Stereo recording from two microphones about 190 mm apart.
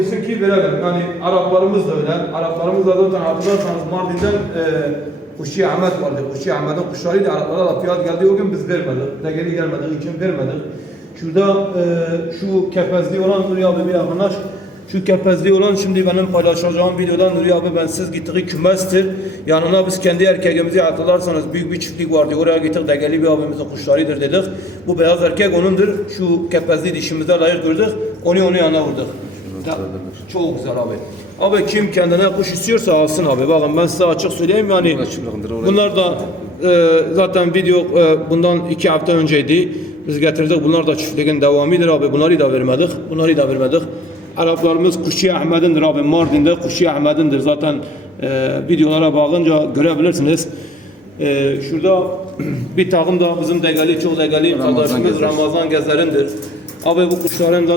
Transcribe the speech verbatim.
Ki verelim. Yani Araplarımız da öyle. Araplarımız da zaten hatırlarsanız Mardin'den e, Kuşi Ahmet vardı. Kuşi Ahmet'in kuşlarıyla Araplara da fiyat geldi. O gün biz vermedik. De geri gelmedik için vermedik. Şurada e, şu kepezli olan Nuri abi bir yakınlaş. Şu kepezli olan şimdi benim paylaşacağım videodan Nuri abi bensiz gittiği kümestir. Yanına biz kendi erkeğimizi hatırlarsanız büyük bir çiftlik vardı. Oraya gittik Degeli bir abimizin kuşlarıdır dedik. Bu beyaz erkek onundur. Şu kepezli dişimize layık gördük. Onu onu yana vurduk. Da, çok güzel abi. Abi kim kendine kuş istiyorsa alsın abi. Bakın ben size açık söyleyeyim yani. Bunlar da e, zaten video e, bundan iki hafta önceydi. Biz getirdik. Bunlar da çiftliğin devamıdır abi. Bunları da vermedik. Bunları da vermedik. Araplarımız Kuşi Ahmet'indir abi. Mardin'de Kuşi Ahmet'indir. Zaten e, videolara bakınca görebilirsiniz. E, şurada bir takım da bizim degeli, çok degeli kardeşimiz Ramazan Gezer'indir. Abi bu kuşların da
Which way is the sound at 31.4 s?
60° left (ahead or behind).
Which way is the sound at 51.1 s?
40° left (ahead or behind).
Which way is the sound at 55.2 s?
45° left (ahead or behind).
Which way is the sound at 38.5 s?
40° left (ahead or behind).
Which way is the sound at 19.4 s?
60° left (ahead or behind).